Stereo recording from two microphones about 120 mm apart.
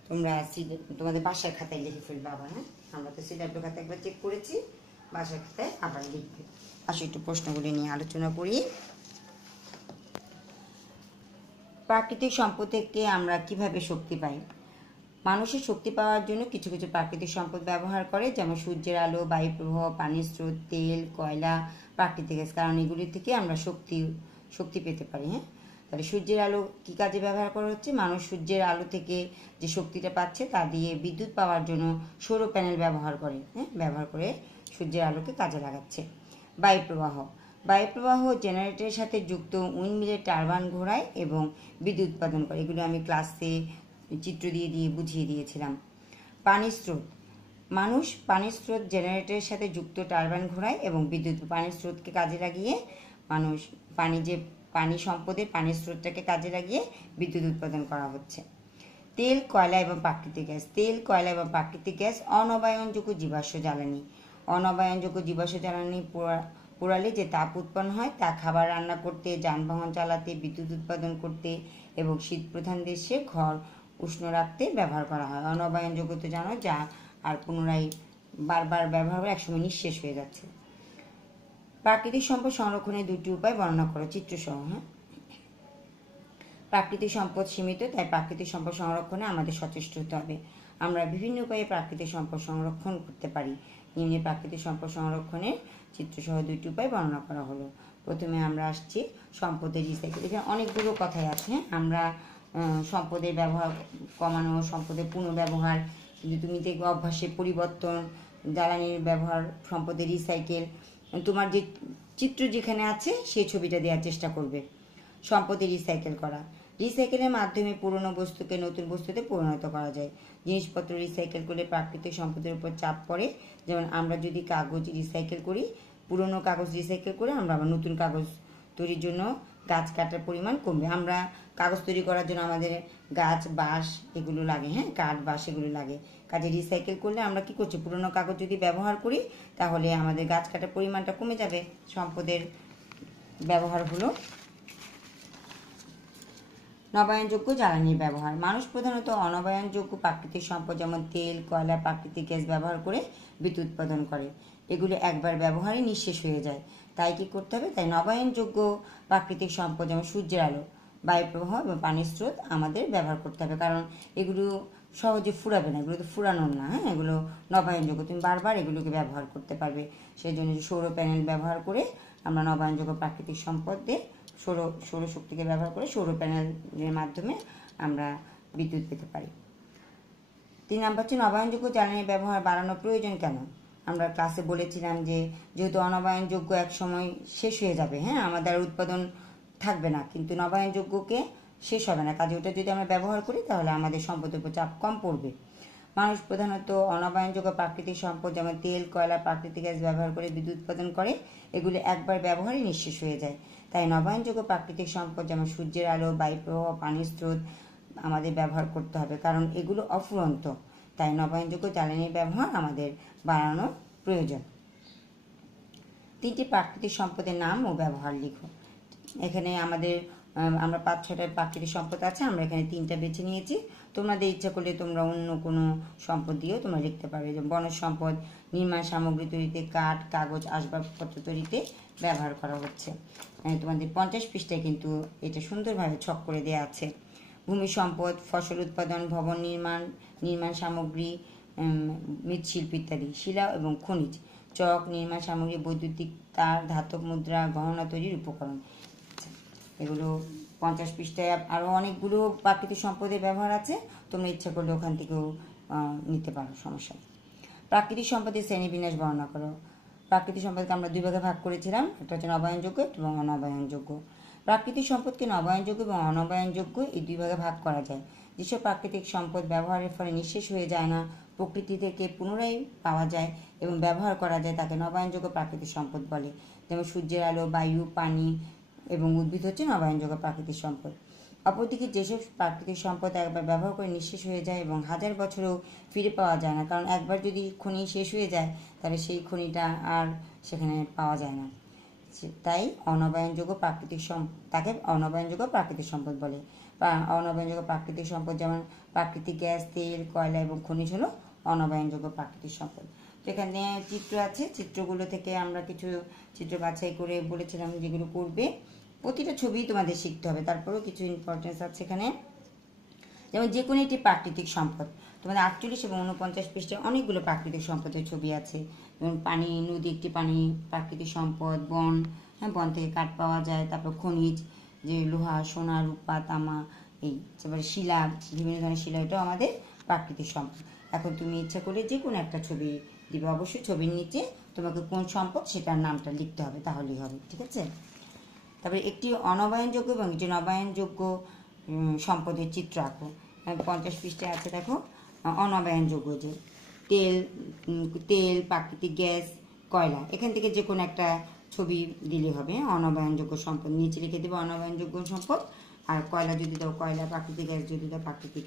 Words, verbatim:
তোমরা তোমাদের বাসার খাতায় লিখে ফেলবে আবার। হ্যাঁ, আমরা তো সিডাব্লিউ খাতা একবার চেক করেছি, বাসার খাতায় আবার লিখবে। আসো একটু প্রশ্নগুলি নিয়ে আলোচনা করি। প্রাকৃতিক সম্পদ থেকে আমরা কিভাবে শক্তি পাই? মানুষের শক্তি পাওয়ার জন্য কিছু কিছু প্রাকৃতিক সম্পদ ব্যবহার করে, যেমন সূর্যের আলো, বায়ু প্রবাহ, পানির স্রোত, তেল, কয়লা, প্রাকৃতিক গ্যাস, কারণ এগুলি থেকে আমরা শক্তি শক্তি পেতে পারি। হ্যাঁ, তাহলে সূর্যের আলো কী কাজে ব্যবহার করা হচ্ছে? মানুষ সূর্যের আলো থেকে যে শক্তিটা পাচ্ছে তা দিয়ে বিদ্যুৎ পাওয়ার জন্য সৌর প্যানেল ব্যবহার করে। হ্যাঁ, ব্যবহার করে সূর্যের আলোকে কাজে লাগাচ্ছে। বায়ু প্রবাহ বায়ু প্রবাহ জেনারেটরের সাথে যুক্ত উইন্ডমিলের টারবাইন ঘোরায় এবং বিদ্যুৎ উৎপাদন করে। এগুলো আমি ক্লাসে চিত্র দিয়ে দিয়ে বুঝিয়ে দিয়েছিলাম। পানির স্রোত মানুষ পানির স্রোত জেনারেটরের সাথে যুক্ত টারবাইন ঘোরায় এবং বিদ্যুৎ পানির স্রোতকে কাজে লাগিয়ে মানুষ পানি যে পানি সম্পদের পানির স্রোতটাকে কাজে লাগিয়ে বিদ্যুৎ উৎপাদন করা হচ্ছে। তেল, কয়লা এবং প্রাকৃতিক গ্যাস তেল, কয়লা এবং প্রাকৃতিক গ্যাস অনবায়নযোগ্য জীবাশ্ম জ্বালানি। অনবায়নযোগ্য জীবাশ্ম জ্বালানি পোড়ালে যে তাপ উৎপন্ন হয় তা খাবার রান্না করতে, যানবাহন চালাতে, বিদ্যুৎ উৎপাদন করতে এবং শীত প্রধান দেশে ঘর উষ্ণ রাখতে ব্যবহার করা হয়। অনবায়নযোগ্য তো জানো, যা আর পুনরায় বারবার ব্যবহার করে একসময় নিঃশেষ হয়ে যাচ্ছে। প্রাকৃতিক সম্পদ সংরক্ষণের দুটি উপায় বর্ণনা করো চিত্রসহ। হ্যাঁ, প্রাকৃতিক সম্পদ সীমিত, তাই প্রাকৃতিক সম্পদ সংরক্ষণে আমাদের সচেষ্ট হতে হবে। আমরা বিভিন্ন উপায়ে প্রাকৃতিক সম্পদ সংরক্ষণ করতে পারি। নিম্নে প্রাকৃতিক সম্পদ সংরক্ষণের চিত্রসহ দুইটি উপায় বর্ণনা করা হলো। প্রথমে আমরা আসছি সম্পদের রিসাইকেল। এখানে অনেকগুলো কথাই আছে। আমরা সম্পদের ব্যবহার কমানো, সম্পদের পুনর্ব্যবহার, কিন্তু তুমি দেখবে অভ্যাসের পরিবর্তন, জ্বালানির ব্যবহার, সম্পদের রিসাইকেল। তোমার যে চিত্র যেখানে আছে সেই ছবিটা দেওয়ার চেষ্টা করবে। সম্পদের রিসাইকেল করা রিসাইকেলের মাধ্যমে পুরনো বস্তুকে নতুন বস্তুতে পরিণত করা যায়। জিনিসপত্র রিসাইকেল করলে প্রাকৃতিক সম্পদের উপর চাপ পড়ে। যেমন আমরা যদি কাগজ রিসাইকেল করি, পুরনো কাগজ রিসাইকেল করে আমরা আবার নতুন কাগজ তৈরির জন্য গাছ কাটার পরিমাণ কমবে। আমরা কাগজ তৈরি করার জন্য আমাদের গাছ, বাঁশ এগুলো লাগে। হ্যাঁ, কাঠ, বাঁশ এগুলো লাগে। কাজে রিসাইকেল করলে আমরা কি করছি? পুরনো কাগজ যদি ব্যবহার করি তাহলে আমাদের গাছ কাটার পরিমাণটা কমে যাবে। সম্পদের ব্যবহার হলো নবায়নযোগ্য জ্বালানির ব্যবহার। মানুষ প্রধানত অনবায়নযোগ্য প্রাকৃতিক সম্পদ যেমন তেল, কয়লা, প্রাকৃতিক গ্যাস ব্যবহার করে বিদ্যুৎ উৎপাদন করে। এগুলো একবার ব্যবহারে নিঃশেষ হয়ে যায়। তাই কি করতে হবে? তাই নবায়নযোগ্য প্রাকৃতিক সম্পদ যেমন সূর্যের আলো, বায়ু প্রবাহ এবং পানির স্রোত আমাদের ব্যবহার করতে হবে, কারণ এগুলো সহজে ফুরাবে না। এগুলো তো ফুরানোর না। হ্যাঁ, এগুলো নবায়নযোগ্য, তুমি বারবার এগুলোকে ব্যবহার করতে পারবে। সেই জন্য সৌর প্যানেল ব্যবহার করে আমরা নবায়নযোগ্য প্রাকৃতিক সম্পদে সৌর সৌরশক্তিকে ব্যবহার করে সৌর প্যানেলের মাধ্যমে আমরা বিদ্যুৎ পেতে পারি। তিন নাম্বার হচ্ছে নবায়নযোগ্য জ্বালানির ব্যবহার বাড়ানোর প্রয়োজন কেন। আমরা ক্লাসে বলেছিলাম যে যেহেতু অনবায়নযোগ্য এক সময় শেষ হয়ে যাবে, হ্যাঁ, আমাদের উৎপাদন থাকবে না, কিন্তু নবায়নযোগ্যকে শেষ হবে না, কাজে ওটা যদি আমরা ব্যবহার করি তাহলে আমাদের সম্পদের উপর চাপ কম পড়বে। মানুষ প্রধানত অনবায়নযোগ্য প্রাকৃতিক সম্পদ যেমন তেল, কয়লা, প্রাকৃতিক গ্যাস ব্যবহার করে বিদ্যুৎ উৎপাদন করে, এগুলি একবার ব্যবহারই নিঃশেষ হয়ে যায়। তাই নবায়নযোগ্য প্রাকৃতিক সম্পদ যেমন সূর্যের আলো, বায়ুপ্রবাহ, পানির স্রোত আমাদের ব্যবহার করতে হবে, কারণ এগুলো অফুরন্ত। তাই নবায়নযোগ্য জ্বালানির ব্যবহার আমাদের বাড়ানো প্রয়োজন। তিনটি প্রাকৃতিক সম্পদের নাম ও ব্যবহার লিখো। এখানে আমাদের আমরা পাঁচ ছটা প্রাকৃতিক সম্পদ আছে, আমরা এখানে তিনটা বেছে নিয়েছি। তোমাদের ইচ্ছা করলে তোমরা অন্য কোনো সম্পদ দিয়েও তোমরা লিখতে পারবে, যেমন বনজ সম্পদ নির্মাণ সামগ্রী তৈরিতে, কাঠ, কাগজ, আসবাবপত্র তৈরিতে ব্যবহার করা হচ্ছে। তোমাদের পঞ্চাশ পৃষ্ঠায় কিন্তু এটা সুন্দরভাবে ছক করে দেওয়া আছে। ভূমি সম্পদ ফসল উৎপাদন, ভবন নির্মাণ, নির্মাণ সামগ্রী, মৃৎশিল্প ইত্যাদি। শিলা এবং খনিজ চক, নির্মাণ সামগ্রী, বৈদ্যুতিক তার, ধাতব মুদ্রা, গহনা তৈরির উপকরণ। এগুলো পঞ্চাশ পৃষ্ঠায় আরও অনেকগুলো প্রাকৃতিক সম্পদের ব্যবহার আছে, তোমরা ইচ্ছা করলে ওখান থেকেও নিতে পারো, সমস্যা নেই। প্রাকৃতিক সম্পদের শ্রেণীবিন্যাস বর্ণনা করো। প্রাকৃতিক সম্পদকে আমরা দুই ভাগে ভাগ করেছিলাম, একটা হচ্ছে নবায়নযোগ্য এবং অনবায়নযোগ্য। প্রাকৃতিক সম্পদকে নবায়নযোগ্য এবং অনবায়নযোগ্য এই দুই ভাগে ভাগ করা যায়। যেসব প্রাকৃতিক সম্পদ ব্যবহারের ফলে নিঃশেষ হয়ে যায় না, প্রকৃতি থেকে পুনরায় পাওয়া যায় এবং ব্যবহার করা যায়, তাকে নবায়নযোগ্য প্রাকৃতিক সম্পদ বলে। যেমন সূর্যের আলো, বায়ু, পানি এবং উদ্ভিদ হচ্ছে নবায়নযোগ্য প্রাকৃতিক সম্পদ। অপরদিকে যেসব প্রাকৃতিক সম্পদ একবার ব্যবহার করে নিঃশেষ হয়ে যায় এবং হাজার বছরেও ফিরে পাওয়া যায় না, কারণ একবার যদি খনি শেষ হয়ে যায় তাহলে সেই খনিটা আর সেখানে পাওয়া যায় না, তাই অনবায়নযোগ্য প্রাকৃতিক সম্পদ তাকে অনবায়নযোগ্য প্রাকৃতিক সম্পদ বলে। অনবায়নযোগ্য প্রাকৃতিক সম্পদ যেমন প্রাকৃতিক গ্যাস, তেল, কয়লা এবং খনিজ হলো অনবায়নযোগ্য প্রাকৃতিক সম্পদ। তো এখানে চিত্র আছে, চিত্রগুলো থেকে আমরা কিছু চিত্র বাছাই করে বলেছিলাম যেগুলো করবে। প্রতিটা ছবি তোমাদের শিখতে হবে, তারপরেও কিছু ইম্পর্টেন্স আছে এখানে। যেমন যে কোনো একটি প্রাকৃতিক সম্পদ, তোমাদের আটচল্লিশ এবং উনপঞ্চাশ পৃষ্ঠায় অনেকগুলো প্রাকৃতিক সম্পদের ছবি আছে। যেমন পানি, নদী একটি পানি প্রাকৃতিক সম্পদ, বন, হ্যাঁ, বন থেকে কাঠ পাওয়া যায়, তারপর খনিজ যে লোহা, সোনা, রূপা, তামা, এই তারপরে শিলা, বিভিন্ন ধরনের শিলা, এটাও আমাদের প্রাকৃতিক সম্পদ। এখন তুমি ইচ্ছা করলে যে কোনো একটা ছবি দিবে, অবশ্যই ছবির নিচে তোমাকে কোন সম্পদ সেটার নামটা লিখতে হবে, তাহলেই হবে, ঠিক আছে। তারপরে একটি অনবায়নযোগ্য এবং একটি নবায়নযোগ্য সম্পদের চিত্র আঁকো। পঞ্চাশ পৃষ্ঠায় আছে, দেখো অনবায়নযোগ্য যে তেল, তেল, প্রাকৃতিক গ্যাস, কয়লা, এখান থেকে যে কোনো একটা ছবি দিলে হবে। অনবায়নযোগ্য সম্পদ নিচে লিখে দেবে অনবায়নযোগ্য সম্পদ, আর কয়লা যদি দাও কয়লা, প্রাকৃতিক গ্যাস যদি দাও প্রাকৃতিক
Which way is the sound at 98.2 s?
20° left (ahead or behind).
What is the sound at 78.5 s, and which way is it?
Speech, 15° left (ahead or behind).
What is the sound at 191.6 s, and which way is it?
Speech, 20° left (ahead or behind).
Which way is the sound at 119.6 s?
25° left (ahead or behind).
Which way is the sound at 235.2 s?
15° left (ahead or behind).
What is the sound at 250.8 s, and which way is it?
Speech, 15° left (ahead or behind).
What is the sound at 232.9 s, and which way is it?
Speech, 20° left (ahead or behind).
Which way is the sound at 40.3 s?
10° left (ahead or behind).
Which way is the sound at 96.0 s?
15° left (ahead or behind).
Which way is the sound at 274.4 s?
25° left (ahead or behind).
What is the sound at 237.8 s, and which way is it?
Speech, 15° left (ahead or behind).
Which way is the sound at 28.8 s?
30° right (ahead or behind).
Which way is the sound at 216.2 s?
20° left (ahead or behind).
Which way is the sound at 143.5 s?
15° left (ahead or behind).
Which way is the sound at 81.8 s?
15° left (ahead or behind).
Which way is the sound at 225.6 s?
20° left (ahead or behind).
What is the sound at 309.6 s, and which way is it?
A woman's voice, 30° left (ahead or behind).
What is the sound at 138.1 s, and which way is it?
Speech, 25° left (ahead or behind).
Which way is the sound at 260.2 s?
25° left (ahead or behind).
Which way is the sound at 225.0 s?
10° right (ahead or behind).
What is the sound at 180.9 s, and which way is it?
Speech, 20° left (ahead or behind).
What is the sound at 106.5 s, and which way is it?
A woman's voice, 15° left (ahead or behind).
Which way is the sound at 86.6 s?
10° left (ahead or behind).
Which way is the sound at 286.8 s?
30° left (ahead or behind).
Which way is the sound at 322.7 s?
35° left (ahead or behind).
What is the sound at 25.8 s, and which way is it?
Speech, 15° left (ahead or behind).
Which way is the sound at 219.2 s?
20° left (ahead or behind).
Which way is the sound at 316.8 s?
25° left (ahead or behind).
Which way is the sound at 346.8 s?
40° left (ahead or behind).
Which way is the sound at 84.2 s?
15° left (ahead or behind).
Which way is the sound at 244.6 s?
15° left (ahead or behind).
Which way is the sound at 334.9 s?
30° left (ahead or behind).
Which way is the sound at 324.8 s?
35° left (ahead or behind).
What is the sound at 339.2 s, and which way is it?
Speech, 25° left (ahead or behind).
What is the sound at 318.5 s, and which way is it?
Speech, 35° left (ahead or behind).